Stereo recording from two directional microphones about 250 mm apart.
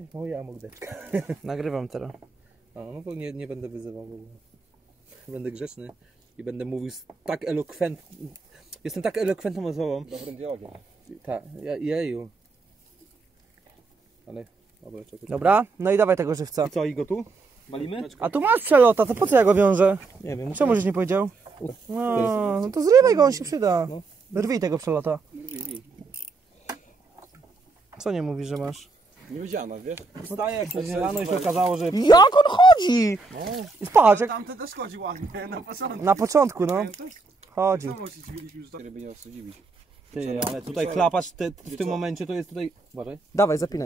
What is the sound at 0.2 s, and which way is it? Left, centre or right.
Speech, centre.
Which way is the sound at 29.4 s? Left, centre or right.
Right.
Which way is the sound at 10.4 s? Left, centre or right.
Right.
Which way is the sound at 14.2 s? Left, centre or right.
Centre.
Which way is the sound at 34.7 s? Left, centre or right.
Right.